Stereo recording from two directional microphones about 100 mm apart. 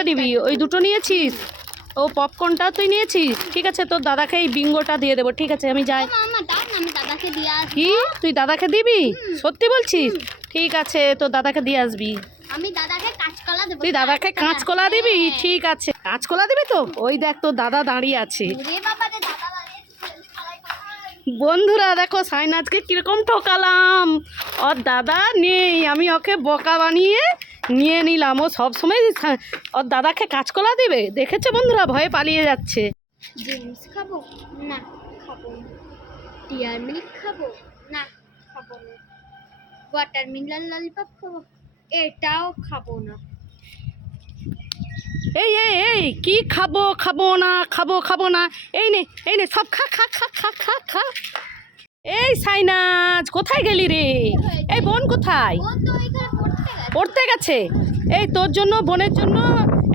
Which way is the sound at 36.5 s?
35° left (ahead or behind).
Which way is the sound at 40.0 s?
40° left (ahead or behind).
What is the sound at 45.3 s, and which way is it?
Speech, 30° right (ahead or behind).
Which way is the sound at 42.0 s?
30° left (ahead or behind).